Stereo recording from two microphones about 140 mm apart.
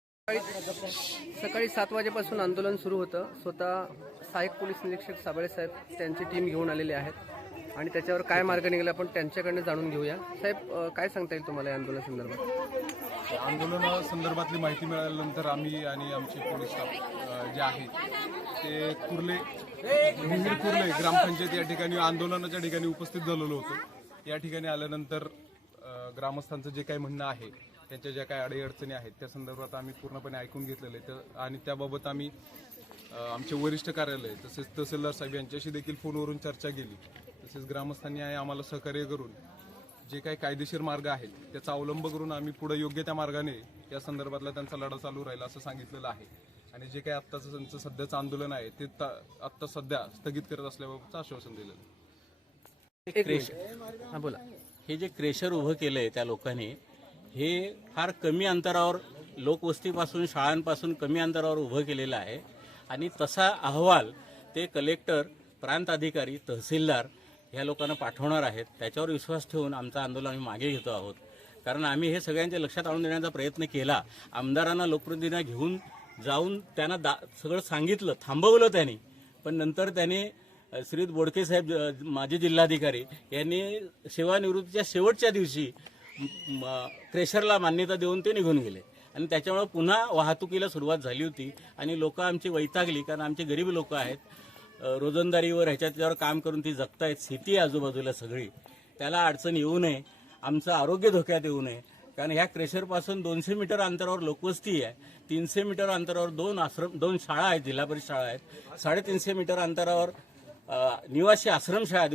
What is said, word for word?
सकाळी सात वाजेपासून आंदोलन सुरू होतं. स्वतः सहाय्यक पोलीस निरीक्षक साबळे साहेब त्यांची टीम घेऊन आलेले आहेत आणि त्याच्यावर काय मार्ग निघाला आपण त्यांच्याकडनं जाणून घेऊया. साहेब, काय सांगता येईल तुम्हाला या आंदोलन संदर्भात? आंदोलन संदर्भातली माहिती मिळाल्यानंतर आम्ही आणि आमचे पोलीस स्टाफ जे आहे ते कुर्ले मिहीर कुर्ले ग्रामपंचायत या ठिकाणी आंदोलनाच्या ठिकाणी उपस्थित झालेलो होतो. या ठिकाणी आल्यानंतर ग्रामस्थांचं जे काही म्हणणं आहे, त्यांच्या ज्या काही अडीअडचणी आहेत त्या संदर्भात आम्ही पूर्णपणे ऐकून घेतलेले तर आणि त्याबाबत आम्ही आमचे वरिष्ठ कार्यालय तसेच तहसीलदार साहेब यांच्याशी देखील फोनवरून चर्चा केली. तसेच ग्रामस्थांनी आम्हाला सहकार्य करून जे काही कायदेशीर मार्ग आहेत त्याचा अवलंब करून आम्ही पुढे योग्य त्या मार्गाने या संदर्भातला त्यांचा लढा चालू राहील असं सांगितलेलं आहे. आणि जे काही आत्ताचं त्यांचं सध्याचं आंदोलन आहे ते आत्ता सध्या स्थगित करत असल्याबाबतचं आश्वासन दिलेलं आहे. हा बोला. हे जे क्रेशर उभं केलंय त्या लोकांनी हे फार कमी अंतरावर लोकवस्तीपासून शाळांपासून कमी अंतरावर उभं केलेलं आहे आणि तसा अहवाल ते कलेक्टर, प्रांत अधिकारी, तहसीलदार ह्या लोकांना पाठवणार आहेत. त्याच्यावर विश्वास ठेवून आमचं आंदोलन आम्ही मागे घेतो आहोत. कारण आम्ही हे सगळ्यांच्या लक्षात आणून देण्याचा प्रयत्न केला. आमदारांना, लोकप्रतिनिधींना घेऊन जाऊन त्यांना दा सगळं सांगितलं, थांबवलं त्यांनी. पण नंतर त्यांनी श्री बोडके साहेब, माजी जिल्हाधिकारी यांनी सेवानिवृत्तीच्या शेवटच्या दिवशी क्रेशरला मान्यता देऊन ते निघून गेले आणि त्याच्यामुळे पुन्हा वाहतुकीला सुरुवात झाली होती आणि लोक आमची वैतागली. कारण आमचे गरीब लोक आहेत, रोजंदारीवर ह्याच्यात त्याच्यावर काम करून ती जगतायत. शेती आजूबाजूला सगळी, त्याला अडचण येऊ नये, आमचं आरोग्य धोक्यात येऊ नये. कारण ह्या क्रेशरपासून दोनशे मीटर अंतरावर लोकवस्ती आहे, तीनशे मीटर अंतरावर दोन आश्रम दोन शाळा आहेत, जिल्हा परिषद शाळा आहेत, साडेतीनशे मीटर अंतरावर निवासी आश्रमशाळा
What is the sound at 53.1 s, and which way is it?
A man's voice, 5° left (ahead or behind).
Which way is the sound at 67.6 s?
5° left (ahead or behind).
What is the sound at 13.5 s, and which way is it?
Speech, 40° left (ahead or behind).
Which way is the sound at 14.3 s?
10° right (ahead or behind).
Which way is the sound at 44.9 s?
5° right (ahead or behind).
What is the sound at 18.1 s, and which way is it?
Speech, 40° left (ahead or behind).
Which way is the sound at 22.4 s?
Centre (ahead or behind).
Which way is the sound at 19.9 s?
25° left (ahead or behind).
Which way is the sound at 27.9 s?
5° right (ahead or behind).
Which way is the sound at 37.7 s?
10° left (ahead or behind).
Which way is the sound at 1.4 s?
10° left (ahead or behind).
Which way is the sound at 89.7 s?
5° left (ahead or behind).